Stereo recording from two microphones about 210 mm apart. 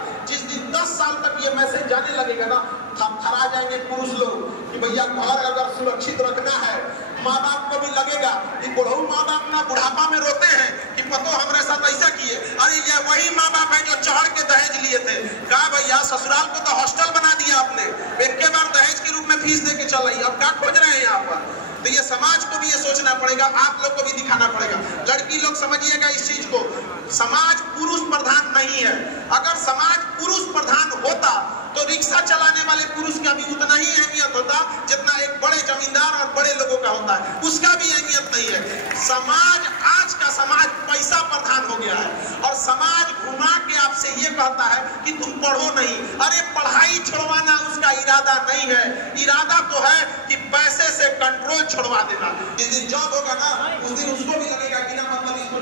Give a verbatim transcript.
जिस दिन दस साल तक ये मैसेज जाने लगेगा ना, थरथरा जाएंगे पुरुष लोग कि भैया घर अगर सुरक्षित रखना है, माँ बाप को भी लगेगा कि बुढ़ऊ माँ बाप ना बुढ़ापा में रोते हैं कि पतो हमारे साथ ऐसा किए, अरे ये वही माँ बाप है जो चढ़ के दहेज लिए थे। कहा भैया ससुराल को तो हॉस्टल बना दिया आपने, एक के बार दहेज के रूप में फीस दे के चल रही, अब क्या खोज रहे हैं यहाँ पर? तो ये समाज को भी ये सोचना पड़ेगा, आप लोग को भी दिखाना पड़ेगा। लड़की लोग समझिएगा इस चीज को, समाज पुरुष प्रधान नहीं है। अगर समाज पुरुष प्रधान होता तो रिक्शा चलाने वाले पुरुष का भी उतना ही अहमियत होता जितना एक बड़े जमींदार और बड़े लोगों का होता है, उसका भी अहमियत नहीं है। समाज, आज का समाज पैसा प्रधान हो गया है और समाज घुमा के आपसे ये कहता है कि तुम पढ़ो नहीं। अरे पढ़ाई छुड़वाना उसका इरादा नहीं है, इरादा तो है कि पैसे से कंट्रोल छुड़वा देना। जिस दिन जॉब होगा ना, उस दिन उसको भी लगेगा कि ना मतलब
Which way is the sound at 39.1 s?
25° left (ahead or behind).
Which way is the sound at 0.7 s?
25° left (ahead or behind).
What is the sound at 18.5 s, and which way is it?
A man's voice, 25° left (ahead or behind).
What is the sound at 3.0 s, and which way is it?
Music, 25° left (ahead or behind).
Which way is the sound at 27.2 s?
25° left (ahead or behind).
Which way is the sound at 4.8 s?
25° left (ahead or behind).